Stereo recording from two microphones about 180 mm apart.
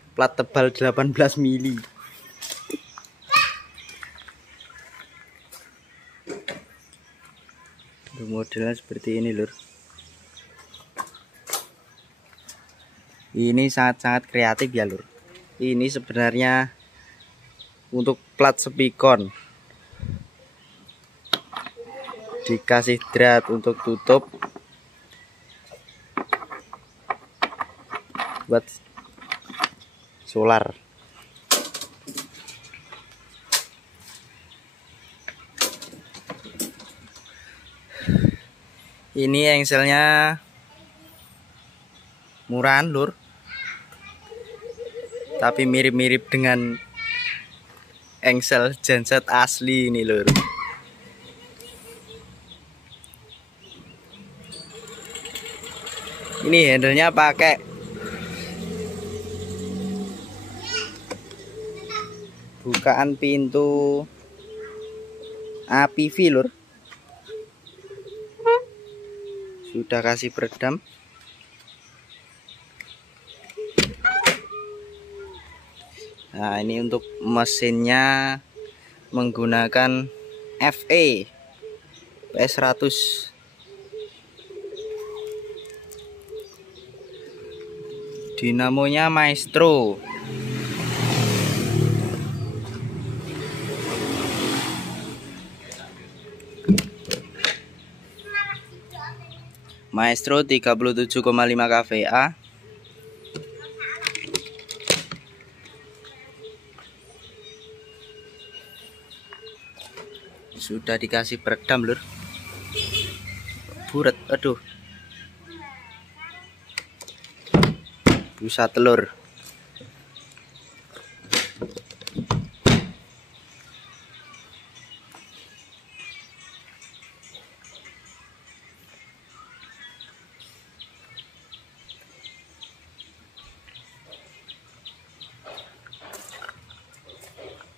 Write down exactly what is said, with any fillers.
Plat tebal delapan belas mili. Modelnya seperti ini lur. Ini sangat-sangat kreatif ya lur. Ini sebenarnya untuk plat spikon, dikasih drat untuk tutup buat solar. Ini engselnya murahan lur, tapi mirip-mirip dengan engsel genset asli ini lur. Ini handlenya pakai bukaan pintu A P V lur. Sudah kasih peredam. Nah, ini untuk mesinnya menggunakan F E P S seratus. Dinamonya Maestro. Maestro tiga puluh tujuh koma lima K V A. Sudah dikasih peredam lur. Buret, aduh. Busa telur.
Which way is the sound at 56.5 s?
5° right (ahead or behind).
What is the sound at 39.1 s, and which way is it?
Speech, centre (ahead or behind).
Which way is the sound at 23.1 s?
5° left (ahead or behind).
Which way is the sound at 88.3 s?
5° left (ahead or behind).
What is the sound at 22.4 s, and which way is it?
Speech, 10° left (ahead or behind).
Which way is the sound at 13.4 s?
20° right (ahead or behind).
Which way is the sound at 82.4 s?
15° left (ahead or behind).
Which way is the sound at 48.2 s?
5° right (ahead or behind).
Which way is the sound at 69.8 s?
10° left (ahead or behind).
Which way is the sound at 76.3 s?
10° right (ahead or behind).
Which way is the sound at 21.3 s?
5° right (ahead or behind).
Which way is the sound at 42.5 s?
Centre (ahead or behind).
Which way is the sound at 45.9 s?
5° right (ahead or behind).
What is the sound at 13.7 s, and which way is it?
Speech, 10° right (ahead or behind).